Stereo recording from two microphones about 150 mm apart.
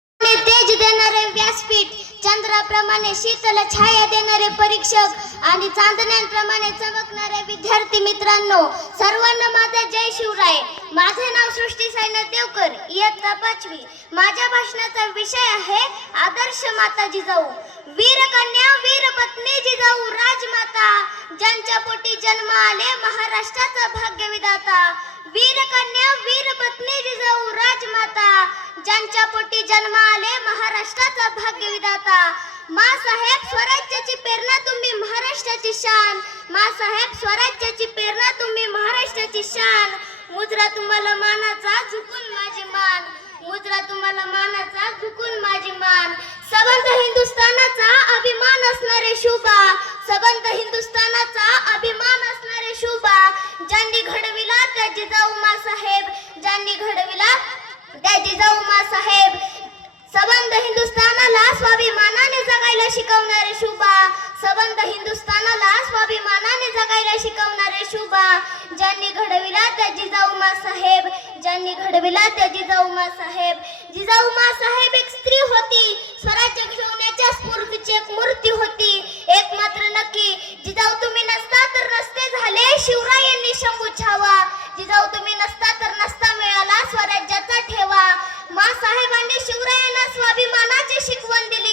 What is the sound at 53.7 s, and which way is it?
Speech, centre (ahead or behind).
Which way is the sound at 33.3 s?
Centre (ahead or behind).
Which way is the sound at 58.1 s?
5° right (ahead or behind).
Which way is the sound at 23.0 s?
50° right (ahead or behind).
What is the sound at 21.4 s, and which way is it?
A woman's voice, 50° right (ahead or behind).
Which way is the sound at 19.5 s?
50° right (ahead or behind).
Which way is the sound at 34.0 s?
50° right (ahead or behind).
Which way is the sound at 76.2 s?
35° right (ahead or behind).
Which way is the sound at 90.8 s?
60° right (ahead or behind).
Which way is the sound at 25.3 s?
50° right (ahead or behind).